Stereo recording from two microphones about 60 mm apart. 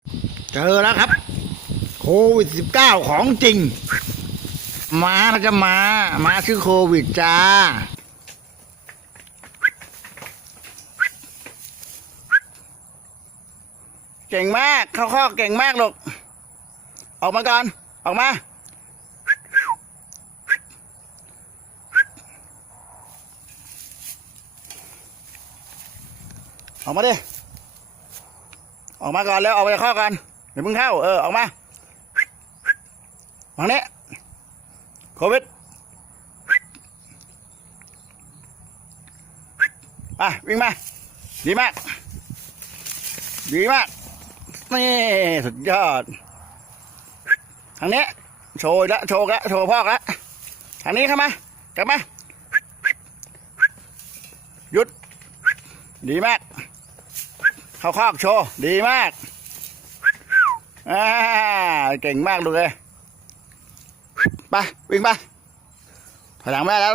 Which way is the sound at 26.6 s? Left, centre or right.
Right.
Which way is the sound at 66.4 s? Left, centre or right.
Centre.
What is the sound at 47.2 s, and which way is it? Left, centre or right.
Bow-wow, right.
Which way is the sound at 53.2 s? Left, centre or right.
Right.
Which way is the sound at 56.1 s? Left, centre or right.
Right.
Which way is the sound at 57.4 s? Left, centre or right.
Right.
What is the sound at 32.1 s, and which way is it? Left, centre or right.
Frog, right.